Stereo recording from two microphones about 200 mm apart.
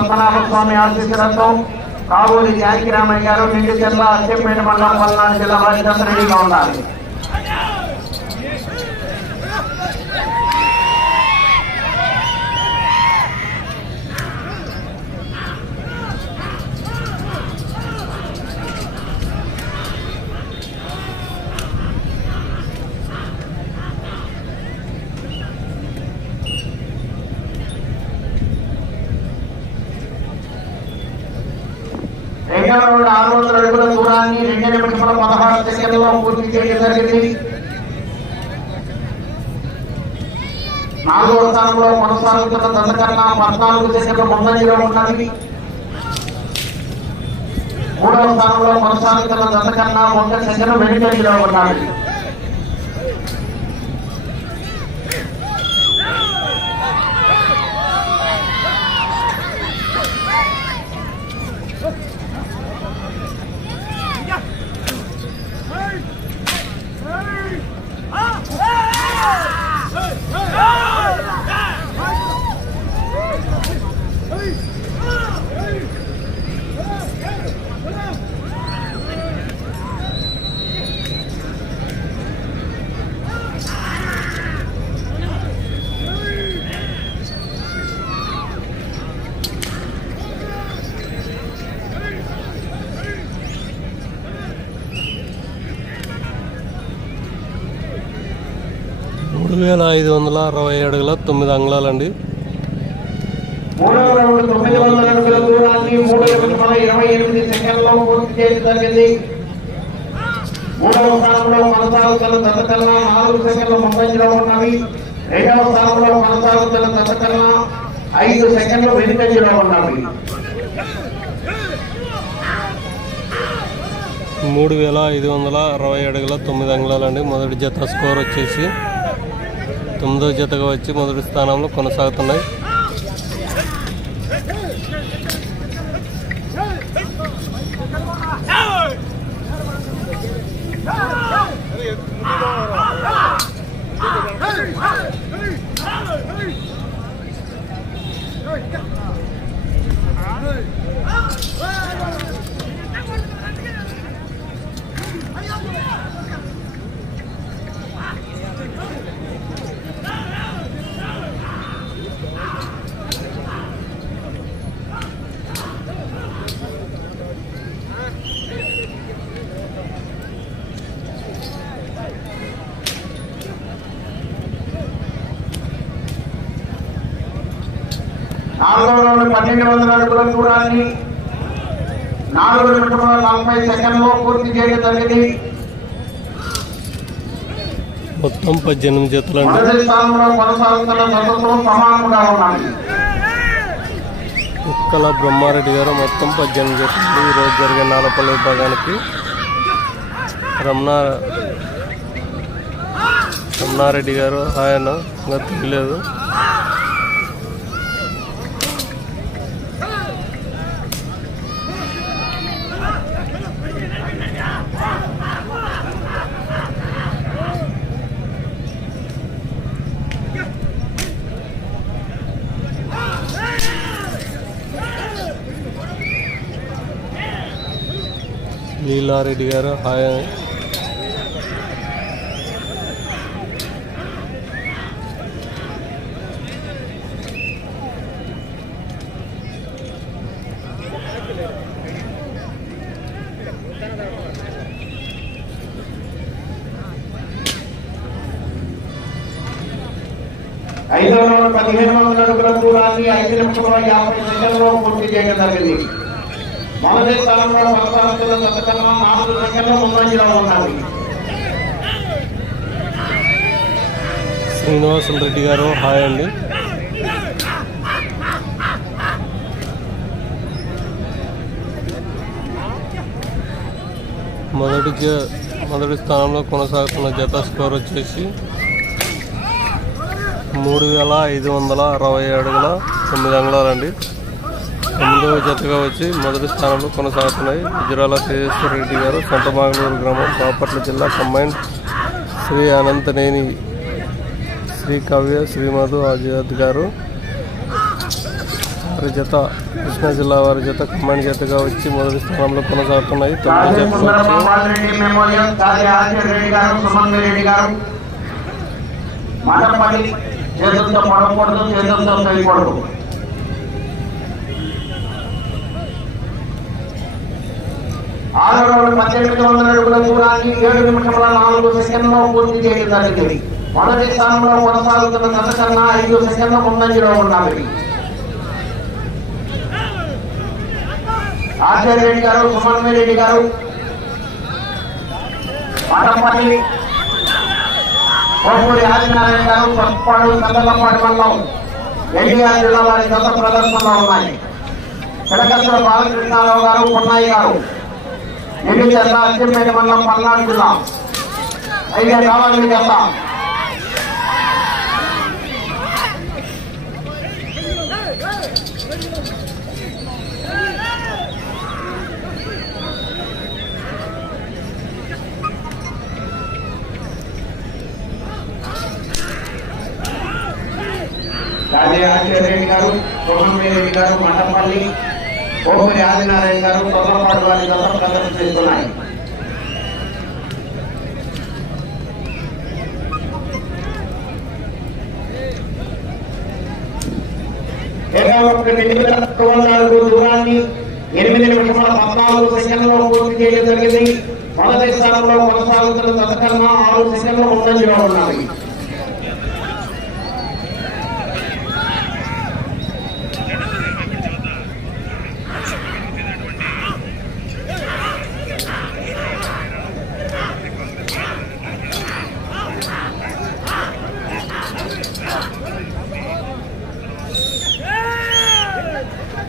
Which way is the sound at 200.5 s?
Centre (ahead or behind).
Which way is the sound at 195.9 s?
15° right (ahead or behind).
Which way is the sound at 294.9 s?
20° left (ahead or behind).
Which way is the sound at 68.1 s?
5° left (ahead or behind).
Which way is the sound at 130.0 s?
25° right (ahead or behind).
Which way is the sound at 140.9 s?
Centre (ahead or behind).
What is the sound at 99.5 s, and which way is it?
Speech, 30° right (ahead or behind).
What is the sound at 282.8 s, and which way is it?
Speech, 15° left (ahead or behind).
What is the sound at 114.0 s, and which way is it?
A man's voice, 45° left (ahead or behind).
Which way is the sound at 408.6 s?
Centre (ahead or behind).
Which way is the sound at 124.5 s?
35° right (ahead or behind).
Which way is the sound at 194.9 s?
20° left (ahead or behind).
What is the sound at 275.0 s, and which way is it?
Speech, 25° right (ahead or behind).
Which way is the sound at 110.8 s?
45° left (ahead or behind).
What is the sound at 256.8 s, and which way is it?
A man's voice, 45° left (ahead or behind).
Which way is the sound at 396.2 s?
35° left (ahead or behind).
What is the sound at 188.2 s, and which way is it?
Speech, 40° left (ahead or behind).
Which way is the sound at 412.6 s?
Centre (ahead or behind).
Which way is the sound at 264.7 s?
35° right (ahead or behind).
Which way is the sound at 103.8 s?
45° left (ahead or behind).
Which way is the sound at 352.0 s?
25° left (ahead or behind).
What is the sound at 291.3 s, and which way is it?
Speech, 15° left (ahead or behind).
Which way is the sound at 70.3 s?
5° left (ahead or behind).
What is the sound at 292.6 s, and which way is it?
Speech, 20° left (ahead or behind).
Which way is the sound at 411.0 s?
Centre (ahead or behind).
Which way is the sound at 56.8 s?
25° right (ahead or behind).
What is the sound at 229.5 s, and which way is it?
Speech, 25° right (ahead or behind).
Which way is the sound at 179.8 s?
20° right (ahead or behind).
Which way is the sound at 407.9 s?
Centre (ahead or behind).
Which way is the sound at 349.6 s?
20° left (ahead or behind).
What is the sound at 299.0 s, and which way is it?
Speech, 20° left (ahead or behind).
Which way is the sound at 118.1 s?
35° left (ahead or behind).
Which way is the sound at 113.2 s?
30° left (ahead or behind).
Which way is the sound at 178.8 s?
20° right (ahead or behind).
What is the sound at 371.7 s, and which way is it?
A man's voice, 50° left (ahead or behind).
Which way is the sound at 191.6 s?
15° right (ahead or behind).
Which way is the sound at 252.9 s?
45° left (ahead or behind).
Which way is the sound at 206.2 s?
10° right (ahead or behind).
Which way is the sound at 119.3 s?
50° left (ahead or behind).